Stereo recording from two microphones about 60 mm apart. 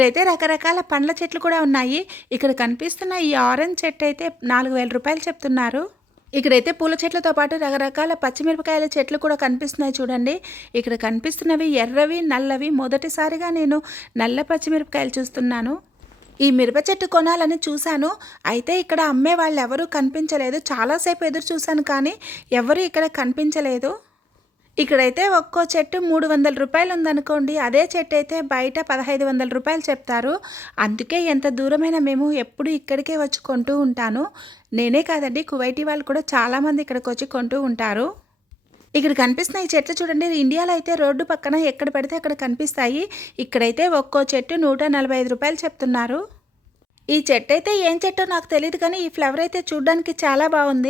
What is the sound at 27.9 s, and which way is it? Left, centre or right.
Speech, right.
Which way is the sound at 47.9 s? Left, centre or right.
Right.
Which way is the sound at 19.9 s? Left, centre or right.
Right.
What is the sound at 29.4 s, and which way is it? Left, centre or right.
Speech, right.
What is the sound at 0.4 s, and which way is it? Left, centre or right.
Speech, right.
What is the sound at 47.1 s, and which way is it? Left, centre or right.
Speech, right.